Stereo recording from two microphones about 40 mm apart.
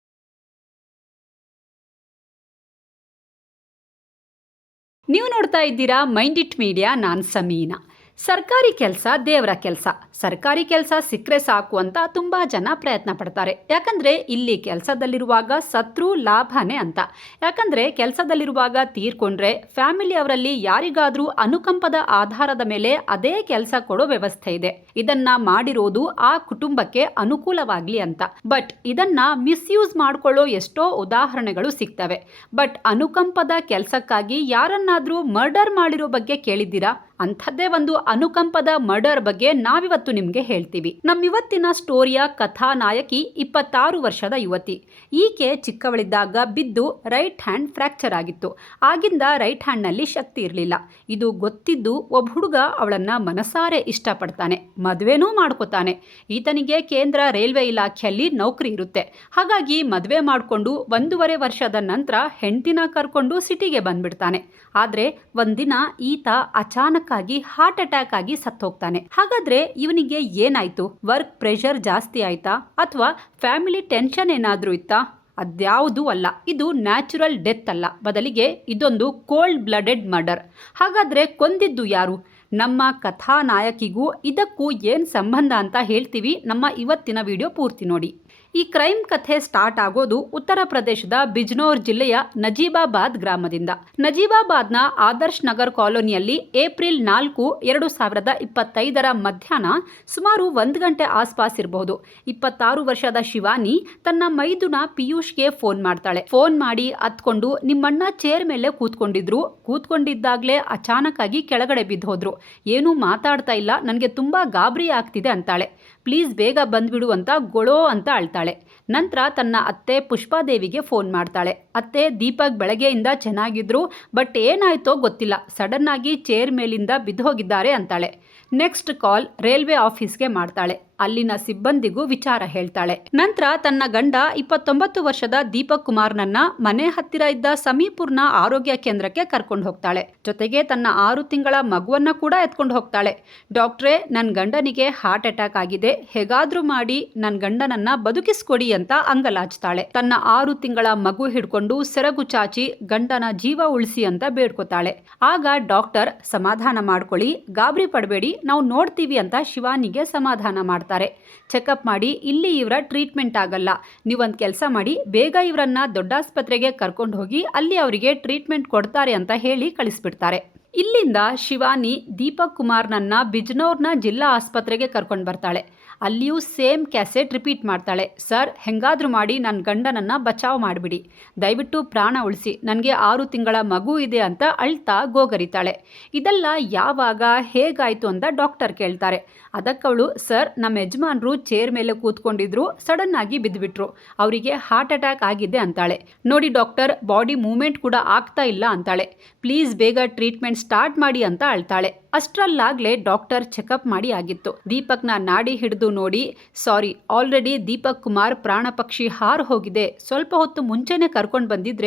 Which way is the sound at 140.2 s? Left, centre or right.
Left.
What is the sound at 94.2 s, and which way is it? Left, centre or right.
A woman's voice, left.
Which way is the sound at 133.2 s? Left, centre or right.
Centre.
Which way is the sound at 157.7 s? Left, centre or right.
Left.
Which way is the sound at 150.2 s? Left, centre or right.
Left.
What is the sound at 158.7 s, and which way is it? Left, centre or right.
A woman's voice, left.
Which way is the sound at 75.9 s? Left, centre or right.
Left.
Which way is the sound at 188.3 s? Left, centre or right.
Left.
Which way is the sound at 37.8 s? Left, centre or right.
Left.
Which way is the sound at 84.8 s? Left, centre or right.
Left.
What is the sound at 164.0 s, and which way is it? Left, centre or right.
A woman's voice, left.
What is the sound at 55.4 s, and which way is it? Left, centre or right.
A woman's voice, left.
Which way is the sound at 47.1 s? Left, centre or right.
Left.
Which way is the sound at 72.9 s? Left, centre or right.
Left.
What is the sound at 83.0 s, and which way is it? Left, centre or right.
A woman's voice, left.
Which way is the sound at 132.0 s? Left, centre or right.
Left.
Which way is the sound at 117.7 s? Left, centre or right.
Left.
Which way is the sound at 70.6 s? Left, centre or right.
Left.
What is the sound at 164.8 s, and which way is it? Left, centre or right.
A woman's voice, left.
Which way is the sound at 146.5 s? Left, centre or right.
Centre.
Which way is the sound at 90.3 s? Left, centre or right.
Left.